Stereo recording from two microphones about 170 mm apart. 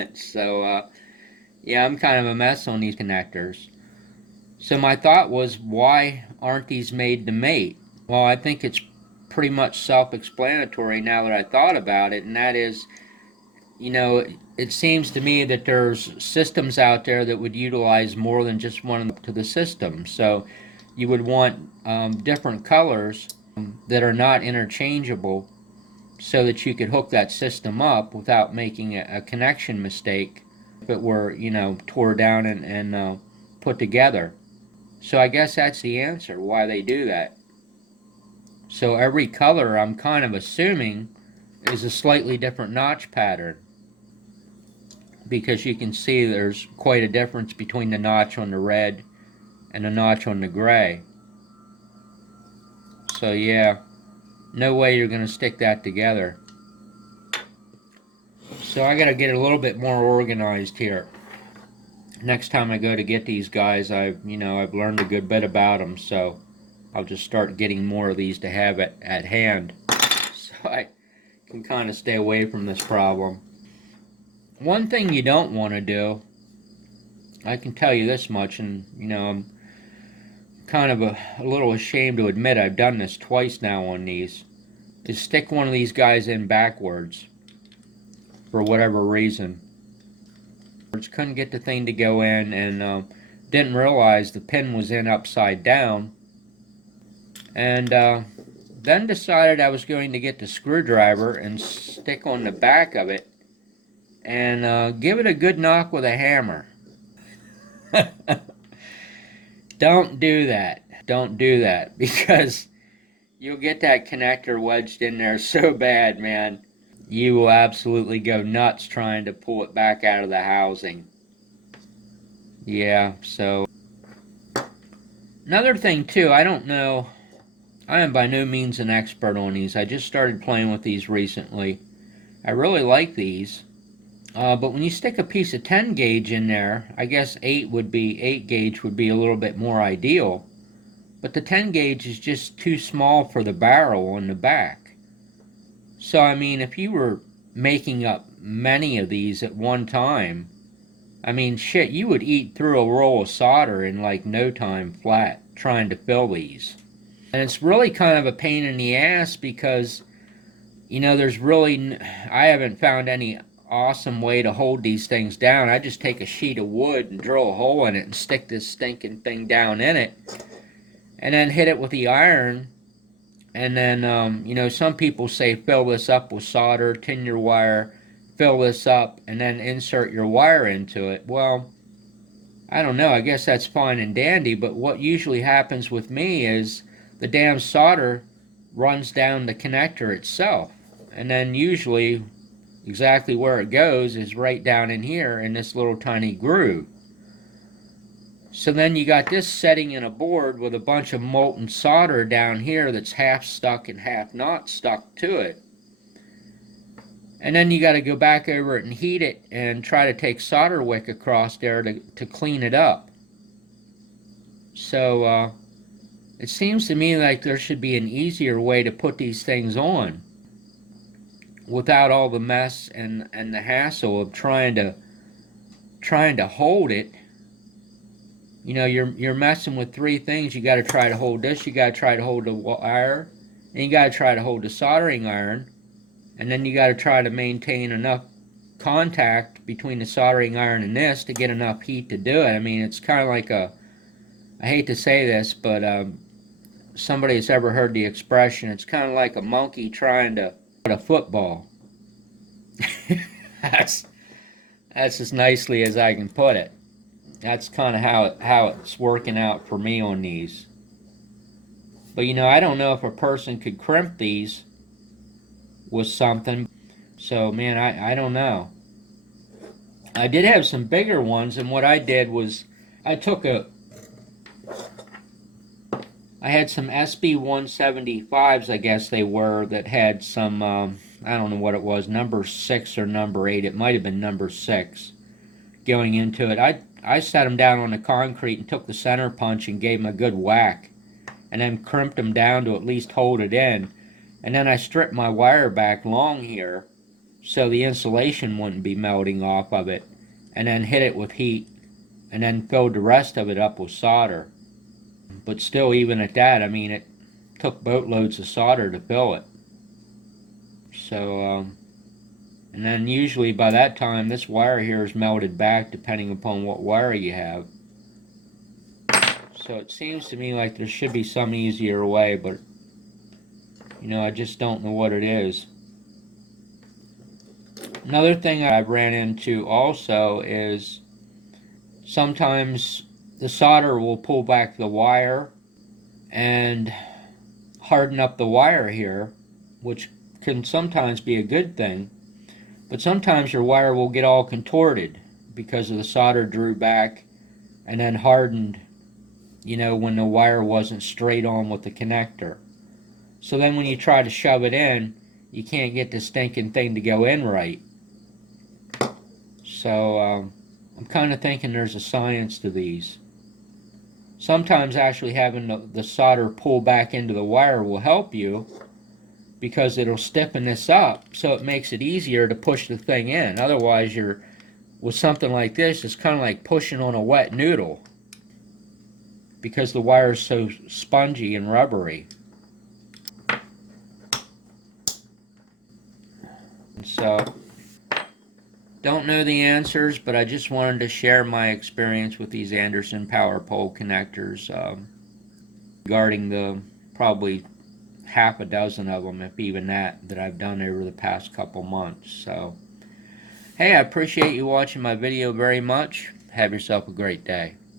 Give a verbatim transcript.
So, uh, yeah, I'm kind of a mess on these connectors. So my thought was, why aren't these made to mate? Well, I think it's pretty much self-explanatory now that I thought about it, and that is, you know, it seems to me that there's systems out there that would utilize more than just one to the system. So you would want um, different colors that are not interchangeable so that you could hook that system up without making a, a connection mistake if it were, you know, tore down and, and uh, put together. So I guess that's the answer, why they do that. So every color, I'm kind of assuming, is a slightly different notch pattern, because you can see there's quite a difference between the notch on the red and the notch on the gray. So yeah, no way you're going to stick that together. So I got to get a little bit more organized here. Next time I go to get these guys, I've, you know, I've learned a good bit about them, so I'll just start getting more of these to have at, at hand, so I can kind of stay away from this problem. One thing you don't want to do, I can tell you this much, and you know, I'm kind of a, a little ashamed to admit I've done this twice now on these, is stick one of these guys in backwards for whatever reason. I just couldn't get the thing to go in, and uh, didn't realize the pin was in upside down, and uh, then decided I was going to get the screwdriver and stick on the back of it and uh, give it a good knock with a hammer. Don't do that. Don't do that, because you'll get that connector wedged in there so bad, man. You will absolutely go nuts trying to pull it back out of the housing. Yeah, so another thing too, I don't know, I am by no means an expert on these. I just started playing with these recently. I really like these. Uh, but when you stick a piece of ten gauge in there, I guess eight would be, eight gauge would be a little bit more ideal. But the ten gauge is just too small for the barrel on the back. So, I mean, if you were making up many of these at one time, I mean, shit, you would eat through a roll of solder in like no time flat trying to fill these. And it's really kind of a pain in the ass because, you know, there's really, I haven't found any awesome way to hold these things down. I just take a sheet of wood and drill a hole in it and stick this stinking thing down in it, and then hit it with the iron. And then, um, you know, some people say fill this up with solder, tin your wire, fill this up, and then insert your wire into it. Well, I don't know, I guess that's fine and dandy, but what usually happens with me is the damn solder runs down the connector itself. And then usually exactly where it goes is right down in here in this little tiny groove. So then you got this setting in a board with a bunch of molten solder down here that's half stuck and half not stuck to it. And then you got to go back over it and heat it and try to take solder wick across there to, to clean it up. So uh, it seems to me like there should be an easier way to put these things on without all the mess and, and the hassle of trying to trying to hold it. You know, you're you're messing with three things. You got to try to hold this, you got to try to hold the wire, and you got to try to hold the soldering iron, and then you got to try to maintain enough contact between the soldering iron and this to get enough heat to do it. I mean, it's kind of like a, I hate to say this, but um, somebody that's ever heard the expression, it's kind of like a monkey trying to put a football. that's that's as nicely as I can put it. That's kind of how it, how it's working out for me on these. But you know, I don't know if a person could crimp these with something. So man, I, I don't know. I did have some bigger ones, and what I did was I took a I had some S B one seventy-fives, I guess they were, that had some um, I don't know what it was, number six or number eight. It might have been number six going into it. I I set them down on the concrete and took the center punch and gave them a good whack, and then crimped them down to at least hold it in. And then I stripped my wire back long here so the insulation wouldn't be melting off of it, and then hit it with heat, and then filled the rest of it up with solder. But still, even at that, I mean, it took boatloads of solder to fill it. So, um, and then usually by that time, this wire here is melted back depending upon what wire you have. So it seems to me like there should be some easier way, but, you know, I just don't know what it is. Another thing I've ran into also is sometimes the solder will pull back the wire and harden up the wire here, which can sometimes be a good thing, but sometimes your wire will get all contorted because of the solder drew back and then hardened, you know, when the wire wasn't straight on with the connector. So then when you try to shove it in, you can't get the stinking thing to go in right. So um, I'm kind of thinking there's a science to these. Sometimes actually having the, the solder pull back into the wire will help you, because it'll stiffen this up so it makes it easier to push the thing in. Otherwise, you're with something like this, it's kind of like pushing on a wet noodle because the wire is so spongy and rubbery. So, don't know the answers, but I just wanted to share my experience with these Anderson power pole connectors um, regarding the probably half a dozen of them, if even that, that I've done over the past couple months. So, hey, I appreciate you watching my video very much. Have yourself a great day.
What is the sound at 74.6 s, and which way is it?
Speech, 60° right (ahead or behind).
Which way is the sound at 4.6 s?
60° right (ahead or behind).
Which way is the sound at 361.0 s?
45° right (ahead or behind).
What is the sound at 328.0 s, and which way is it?
Speech, 45° right (ahead or behind).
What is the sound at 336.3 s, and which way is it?
Speech, 45° right (ahead or behind).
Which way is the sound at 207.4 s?
60° right (ahead or behind).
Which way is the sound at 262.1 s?
40° right (ahead or behind).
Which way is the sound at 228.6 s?
60° right (ahead or behind).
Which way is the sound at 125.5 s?
55° right (ahead or behind).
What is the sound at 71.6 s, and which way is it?
Speech, 55° right (ahead or behind).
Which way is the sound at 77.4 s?
55° right (ahead or behind).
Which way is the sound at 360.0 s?
45° right (ahead or behind).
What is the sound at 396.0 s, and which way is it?
Speech, 55° right (ahead or behind).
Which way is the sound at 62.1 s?
55° right (ahead or behind).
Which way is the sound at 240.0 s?
60° right (ahead or behind).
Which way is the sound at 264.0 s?
45° right (ahead or behind).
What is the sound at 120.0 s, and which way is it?
Speech, 60° right (ahead or behind).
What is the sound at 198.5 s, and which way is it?
Speech, 60° right (ahead or behind).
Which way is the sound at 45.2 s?
60° right (ahead or behind).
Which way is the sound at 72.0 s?
55° right (ahead or behind).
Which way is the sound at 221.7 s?
60° right (ahead or behind).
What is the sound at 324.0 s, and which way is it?
Speech, 40° right (ahead or behind).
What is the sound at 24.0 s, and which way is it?
Speech, 60° right (ahead or behind).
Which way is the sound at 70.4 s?
60° right (ahead or behind).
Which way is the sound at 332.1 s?
45° right (ahead or behind).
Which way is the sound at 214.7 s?
60° right (ahead or behind).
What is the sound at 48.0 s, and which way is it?
Speech, 60° right (ahead or behind).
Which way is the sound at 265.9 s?
45° right (ahead or behind).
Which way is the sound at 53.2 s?
60° right (ahead or behind).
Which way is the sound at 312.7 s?
50° right (ahead or behind).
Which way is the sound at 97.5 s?
60° right (ahead or behind).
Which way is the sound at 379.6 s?
50° right (ahead or behind).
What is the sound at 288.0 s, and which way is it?
Speech, 50° right (ahead or behind).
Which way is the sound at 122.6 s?
60° right (ahead or behind).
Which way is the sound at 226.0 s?
60° right (ahead or behind).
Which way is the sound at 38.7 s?
60° right (ahead or behind).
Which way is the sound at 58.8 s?
55° right (ahead or behind).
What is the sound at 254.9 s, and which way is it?
Speech, 55° right (ahead or behind).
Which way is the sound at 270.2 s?
45° right (ahead or behind).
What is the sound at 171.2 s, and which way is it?
Speech, 60° right (ahead or behind).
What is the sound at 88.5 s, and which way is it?
Speech, 60° right (ahead or behind).